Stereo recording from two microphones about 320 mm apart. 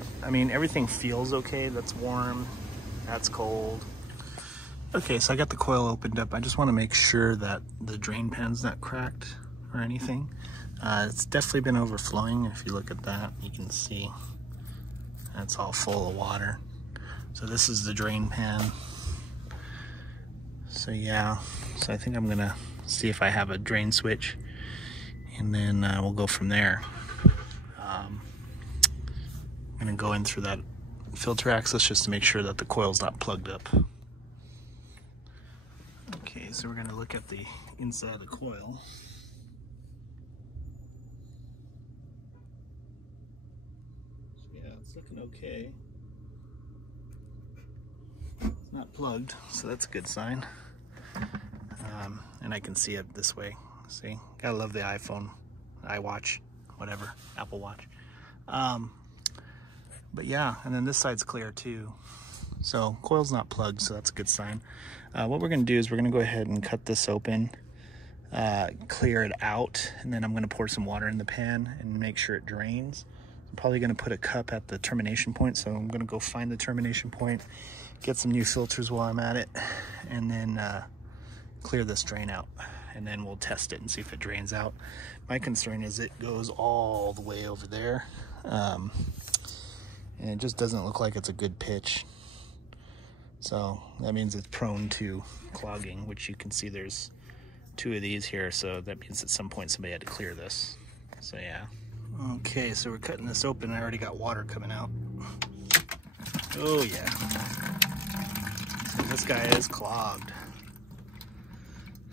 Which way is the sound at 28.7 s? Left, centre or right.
Centre.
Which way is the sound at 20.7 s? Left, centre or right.
Centre.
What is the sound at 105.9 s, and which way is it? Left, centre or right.
Water, centre.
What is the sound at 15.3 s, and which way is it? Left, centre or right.
Speech, centre.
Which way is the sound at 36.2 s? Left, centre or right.
Centre.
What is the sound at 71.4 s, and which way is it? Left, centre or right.
Speech, right.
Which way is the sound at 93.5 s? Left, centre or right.
Centre.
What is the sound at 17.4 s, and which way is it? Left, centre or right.
Speech, centre.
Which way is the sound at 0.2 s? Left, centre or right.
Centre.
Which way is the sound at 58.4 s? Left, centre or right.
Centre.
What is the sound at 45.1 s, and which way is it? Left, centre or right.
Speech, centre.